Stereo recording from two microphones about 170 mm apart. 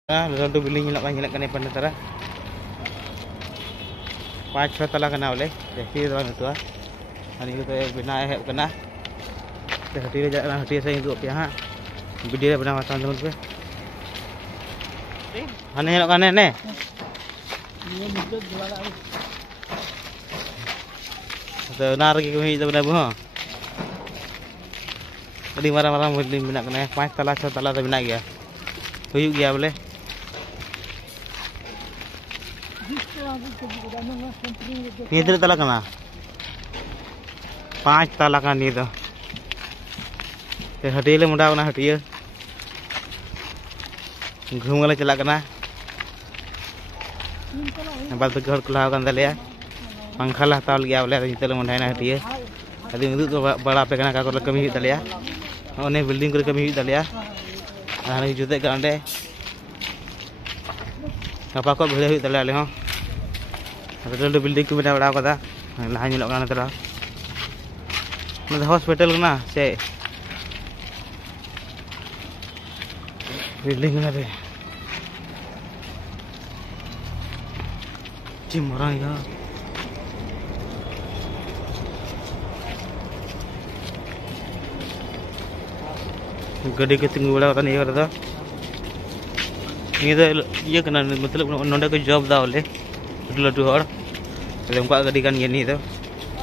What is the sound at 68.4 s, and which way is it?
Speech, 15° right (ahead or behind).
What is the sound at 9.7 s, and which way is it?
Speech, 10° right (ahead or behind).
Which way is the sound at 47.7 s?
Centre (ahead or behind).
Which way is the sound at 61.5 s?
Centre (ahead or behind).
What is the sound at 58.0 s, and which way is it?
Speech, centre (ahead or behind).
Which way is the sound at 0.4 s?
20° right (ahead or behind).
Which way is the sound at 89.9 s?
5° right (ahead or behind).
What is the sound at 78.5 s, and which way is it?
Speech, 5° left (ahead or behind).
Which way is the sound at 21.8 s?
Centre (ahead or behind).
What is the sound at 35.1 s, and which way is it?
Speech, 20° right (ahead or behind).